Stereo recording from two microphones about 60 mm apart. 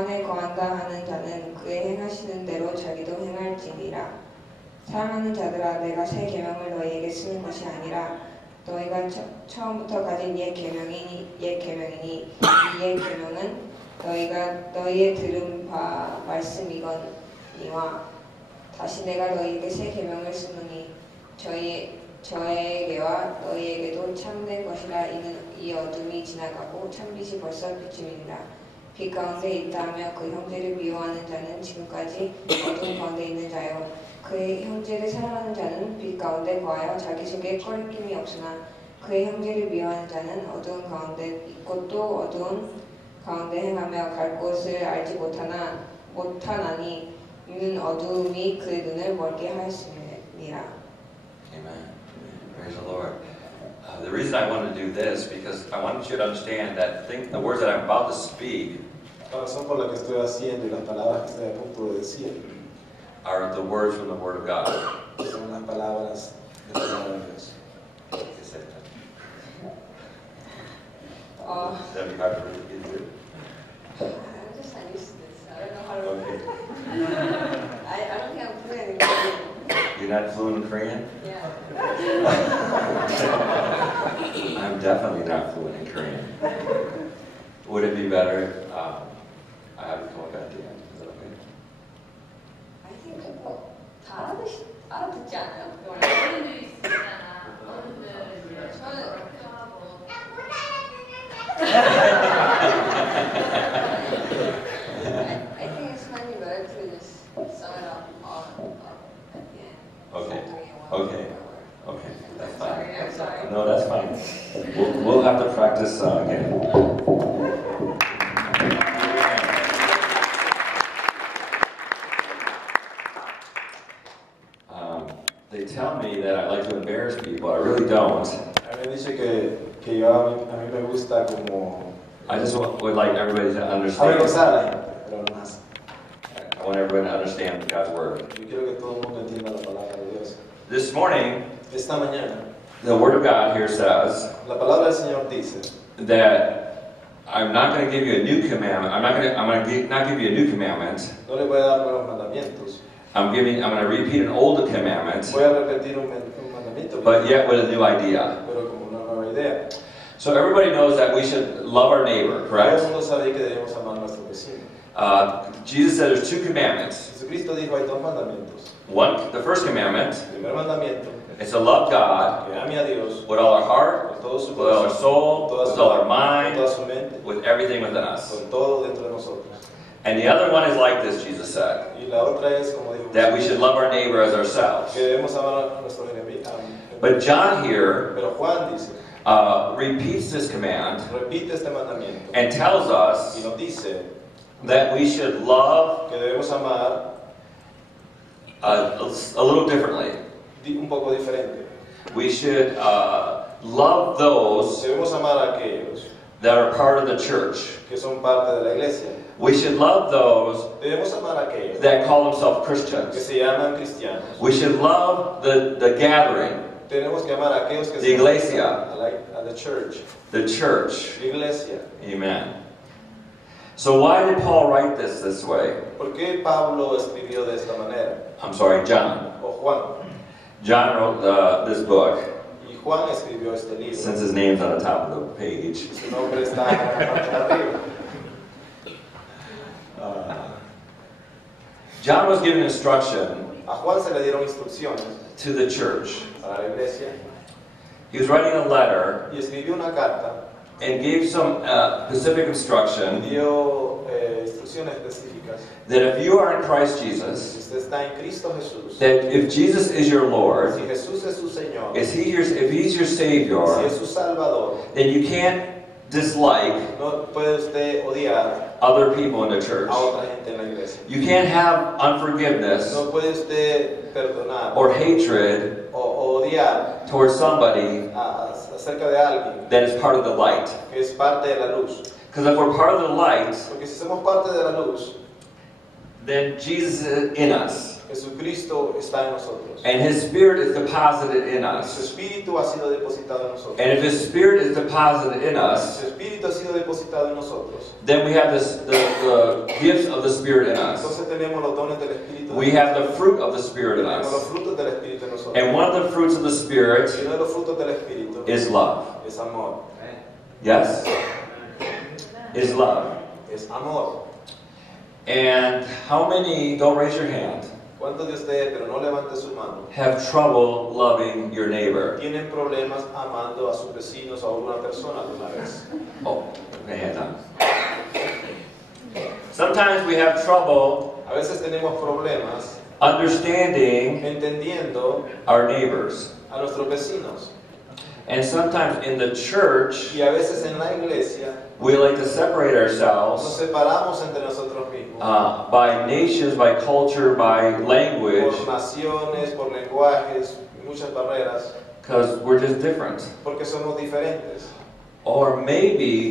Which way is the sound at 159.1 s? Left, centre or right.
Centre.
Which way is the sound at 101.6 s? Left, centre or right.
Centre.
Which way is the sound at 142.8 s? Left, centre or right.
Centre.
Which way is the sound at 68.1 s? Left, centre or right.
Right.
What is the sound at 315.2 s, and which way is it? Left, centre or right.
A man's voice, centre.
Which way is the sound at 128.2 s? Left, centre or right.
Centre.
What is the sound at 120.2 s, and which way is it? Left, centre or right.
Applause, right.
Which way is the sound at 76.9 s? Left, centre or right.
Centre.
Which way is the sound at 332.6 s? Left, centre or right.
Centre.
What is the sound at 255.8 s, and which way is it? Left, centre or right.
A man's voice, centre.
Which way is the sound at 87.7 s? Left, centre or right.
Centre.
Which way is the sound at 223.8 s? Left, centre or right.
Centre.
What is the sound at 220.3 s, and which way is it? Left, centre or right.
A man's voice, centre.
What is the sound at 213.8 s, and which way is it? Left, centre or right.
A man's voice, centre.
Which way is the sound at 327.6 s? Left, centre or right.
Right.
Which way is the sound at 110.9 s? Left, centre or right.
Centre.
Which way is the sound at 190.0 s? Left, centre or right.
Centre.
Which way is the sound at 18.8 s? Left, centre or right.
Centre.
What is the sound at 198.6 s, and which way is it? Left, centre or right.
A man's voice, centre.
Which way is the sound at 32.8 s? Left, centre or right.
Left.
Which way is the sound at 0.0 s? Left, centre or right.
Centre.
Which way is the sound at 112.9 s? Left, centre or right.
Centre.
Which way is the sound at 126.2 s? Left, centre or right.
Centre.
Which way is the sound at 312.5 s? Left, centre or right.
Centre.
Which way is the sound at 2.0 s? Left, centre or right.
Centre.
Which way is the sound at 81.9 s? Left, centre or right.
Centre.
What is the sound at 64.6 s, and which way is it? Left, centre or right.
Speech, right.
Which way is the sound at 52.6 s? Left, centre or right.
Centre.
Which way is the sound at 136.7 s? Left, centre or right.
Centre.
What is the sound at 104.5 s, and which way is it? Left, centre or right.
Chuckle, left.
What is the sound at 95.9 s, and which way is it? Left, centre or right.
Cough, right.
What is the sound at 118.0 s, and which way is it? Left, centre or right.
Music, right.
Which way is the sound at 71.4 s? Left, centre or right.
Centre.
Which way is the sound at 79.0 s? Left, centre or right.
Right.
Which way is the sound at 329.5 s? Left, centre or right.
Centre.